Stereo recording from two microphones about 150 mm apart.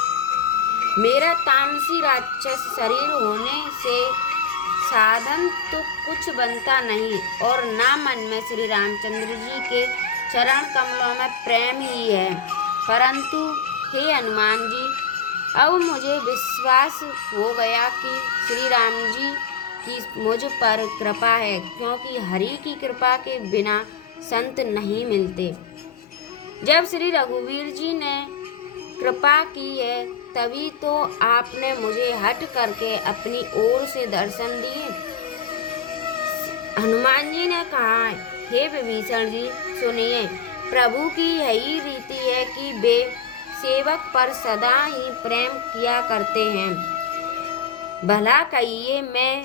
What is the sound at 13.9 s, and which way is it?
A child's voice, 90° left.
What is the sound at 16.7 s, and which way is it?
Music, 90° left.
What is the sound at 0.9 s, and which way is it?
A child's voice, 90° left.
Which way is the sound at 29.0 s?
90° left.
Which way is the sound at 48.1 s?
90° left.